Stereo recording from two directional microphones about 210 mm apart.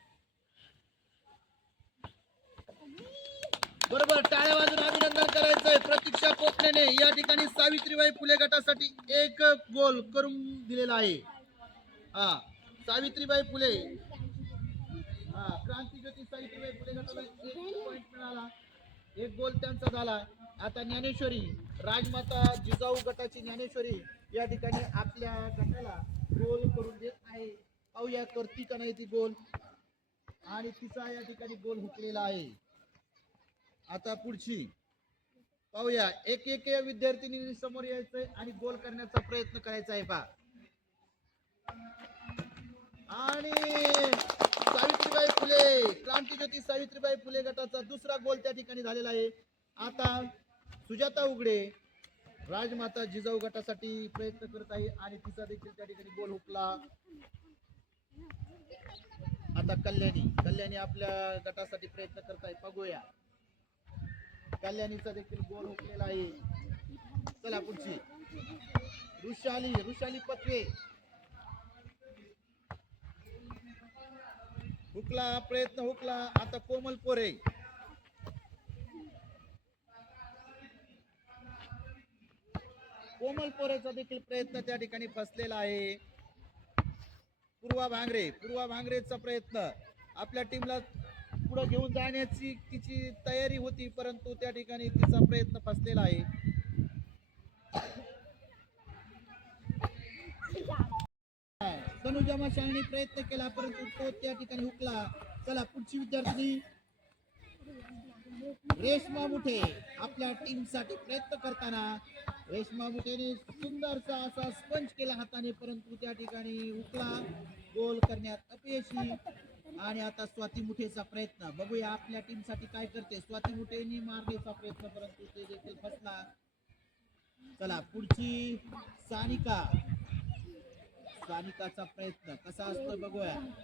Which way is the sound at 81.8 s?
45° left (ahead or behind).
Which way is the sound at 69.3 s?
20° right (ahead or behind).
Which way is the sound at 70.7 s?
50° left (ahead or behind).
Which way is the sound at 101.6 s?
15° right (ahead or behind).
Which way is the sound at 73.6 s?
45° left (ahead or behind).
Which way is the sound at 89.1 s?
10° right (ahead or behind).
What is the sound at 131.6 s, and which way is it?
Speech, 15° right (ahead or behind).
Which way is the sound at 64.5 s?
15° right (ahead or behind).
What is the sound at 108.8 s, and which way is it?
Speech, 15° right (ahead or behind).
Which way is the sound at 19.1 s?
25° right (ahead or behind).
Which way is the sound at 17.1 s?
25° right (ahead or behind).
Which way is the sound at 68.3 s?
50° left (ahead or behind).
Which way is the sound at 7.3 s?
25° right (ahead or behind).